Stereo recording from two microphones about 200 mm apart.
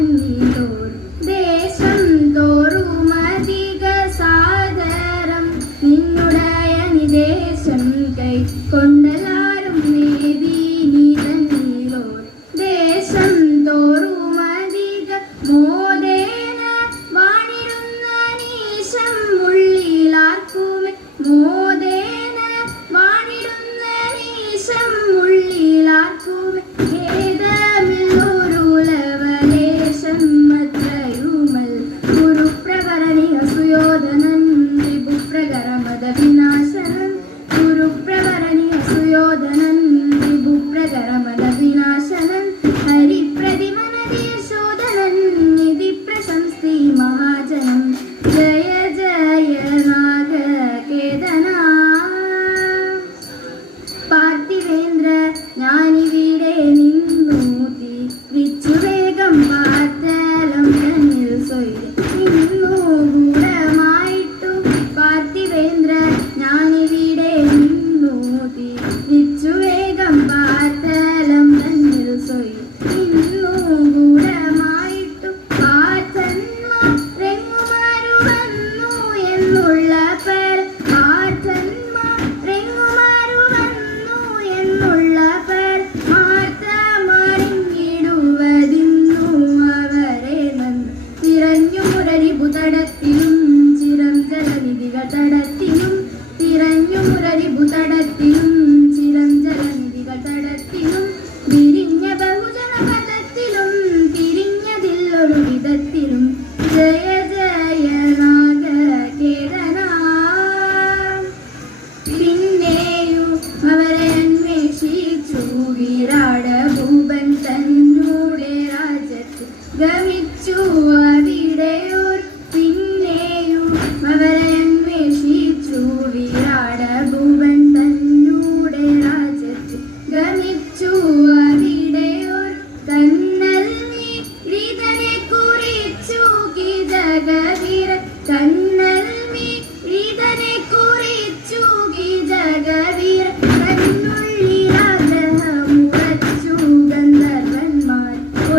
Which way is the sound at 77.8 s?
50° right (ahead or behind).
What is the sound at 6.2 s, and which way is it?
Music, 50° right (ahead or behind).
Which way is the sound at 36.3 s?
55° right (ahead or behind).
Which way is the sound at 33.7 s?
50° right (ahead or behind).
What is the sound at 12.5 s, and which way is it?
Music, 50° right (ahead or behind).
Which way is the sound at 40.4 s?
50° right (ahead or behind).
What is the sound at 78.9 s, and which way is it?
Child singing, 50° right (ahead or behind).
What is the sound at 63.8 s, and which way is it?
Music, 50° right (ahead or behind).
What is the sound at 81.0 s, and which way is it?
Music, 50° right (ahead or behind).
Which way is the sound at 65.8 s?
50° right (ahead or behind).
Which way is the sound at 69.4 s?
50° right (ahead or behind).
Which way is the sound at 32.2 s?
50° right (ahead or behind).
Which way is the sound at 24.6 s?
50° right (ahead or behind).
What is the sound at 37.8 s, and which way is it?
Music, 50° right (ahead or behind).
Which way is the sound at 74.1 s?
50° right (ahead or behind).